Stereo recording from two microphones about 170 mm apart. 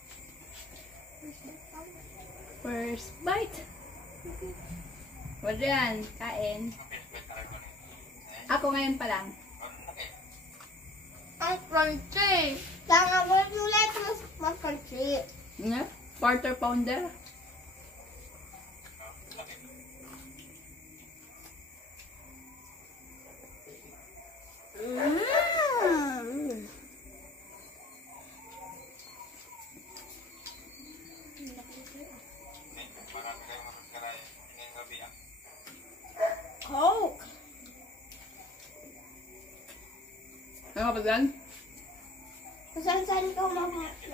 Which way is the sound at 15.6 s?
Centre (ahead or behind).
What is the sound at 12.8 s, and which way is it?
Child singing, 20° left (ahead or behind).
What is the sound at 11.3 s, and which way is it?
A woman's voice, 15° right (ahead or behind).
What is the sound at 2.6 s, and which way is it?
A woman's voice, centre (ahead or behind).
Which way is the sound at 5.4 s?
Centre (ahead or behind).